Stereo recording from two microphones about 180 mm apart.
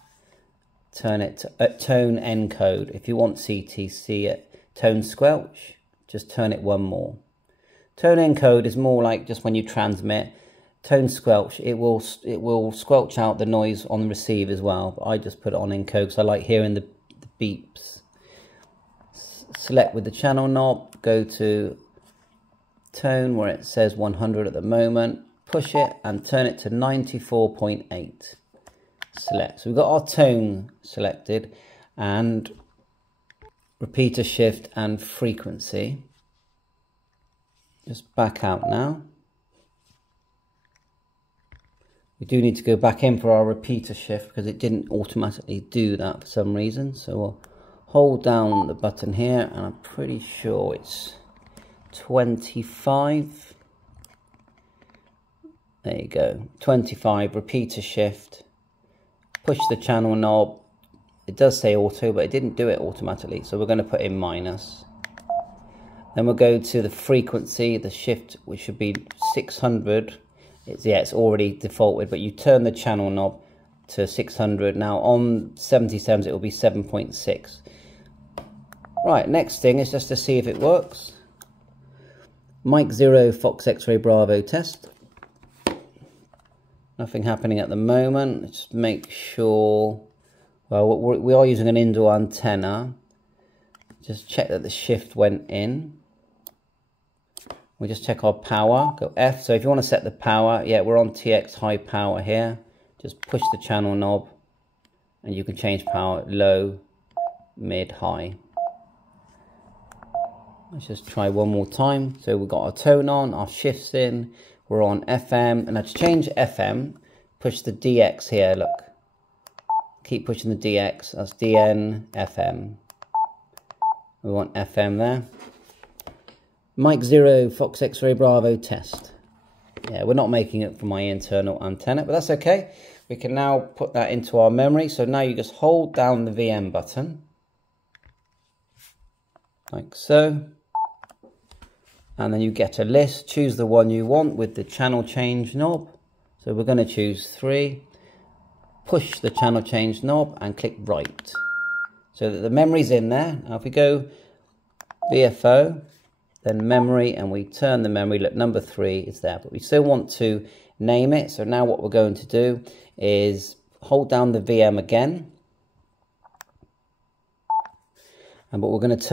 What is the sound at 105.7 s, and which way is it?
Speech, 10° right (ahead or behind).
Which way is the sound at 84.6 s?
20° right (ahead or behind).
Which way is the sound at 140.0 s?
5° right (ahead or behind).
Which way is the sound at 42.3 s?
10° right (ahead or behind).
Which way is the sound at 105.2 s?
10° right (ahead or behind).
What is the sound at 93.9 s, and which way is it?
Speech, 10° right (ahead or behind).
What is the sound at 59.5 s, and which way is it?
Speech, 5° right (ahead or behind).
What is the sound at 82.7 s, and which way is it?
Speech, 15° right (ahead or behind).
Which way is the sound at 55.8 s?
5° right (ahead or behind).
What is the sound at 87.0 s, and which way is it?
Speech, 5° right (ahead or behind).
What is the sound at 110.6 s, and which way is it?
Speech, 10° right (ahead or behind).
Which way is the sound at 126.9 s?
25° right (ahead or behind).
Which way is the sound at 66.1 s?
5° right (ahead or behind).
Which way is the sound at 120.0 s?
5° right (ahead or behind).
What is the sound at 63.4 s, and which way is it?
Speech, 5° right (ahead or behind).